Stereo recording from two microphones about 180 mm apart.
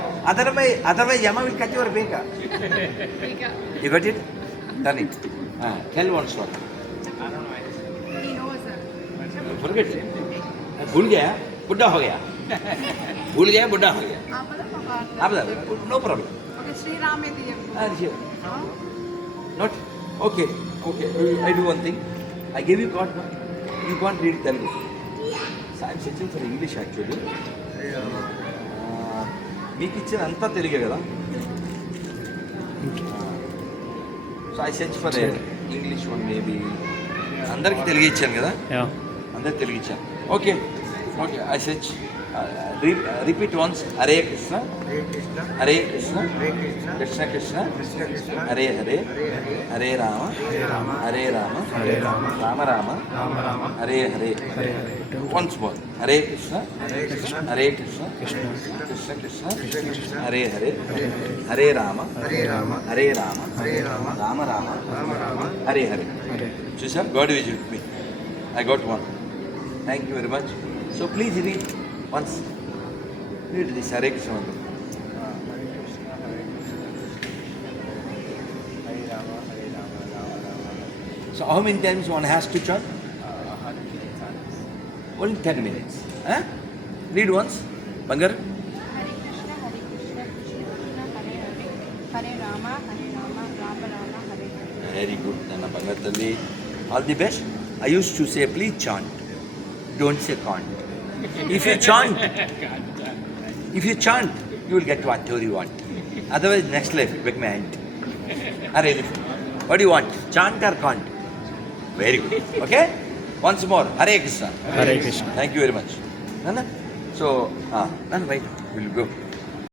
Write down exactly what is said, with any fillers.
Otherwise, otherwise Yama will cut your beka. You got it? Done it. Ah, tell one story. I don't know. He knows that. Forget it. भूल गया, बुढ़ा हो गया. भूल गया, बुढ़ा हो गया. आप बताओ. No problem. Okay, Sri Ram is here. Ah, sure. Not. Okay. Okay. I do one thing. I give you card. You can't read Telugu. So I'm searching for English actually. మీకు ఇచ్చిన అంతా తెలుగే కదా. So I search for English one maybe. అందరికి తెలుగు ఇచ్చాను కదా, అందరికి తెలుగు ఇచ్చాను. Okay okay I search. Repeat once. Hare Krishna Hare Krishna Krishna Krishna Hare Hare Hare Rama Hare Rama Rama Rama Hare Hare. Once more. Hare Krishna, Hare Krishna, Krishna Krishna, Hare Hare, Hare Rama, Hare Rama, Rama Rama, Hare Hare. So sir, God is with me. I got one. Thank you very much. So please read once. Read this Hare Krishna. So how many times one has to chant? Only ten minutes. Huh? Read once. Bangar. Hare Krishna, Hare Krishna, Krishna Krishna, Hare Hare, Hare Rama, Hare Rama, Rama Rama, Hare Hare. Very good, Nana Bangatali. All the best. I used to say, please chant. Don't say can't. If you chant, if you chant, you will get whatever you want. Otherwise, next life, beg my hand. What do you want? Chant or can't? Very good. Okay? Once more, Hare Krishna. Hare Krishna. Thank you very much. Nana? So, ah, Nana, wait, we'll go.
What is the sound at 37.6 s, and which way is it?
Speech, centre (ahead or behind).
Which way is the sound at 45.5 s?
Centre (ahead or behind).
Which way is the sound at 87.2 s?
Centre (ahead or behind).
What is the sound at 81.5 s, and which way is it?
A man's voice, 25° right (ahead or behind).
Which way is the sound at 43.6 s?
Centre (ahead or behind).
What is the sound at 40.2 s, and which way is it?
A man's voice, centre (ahead or behind).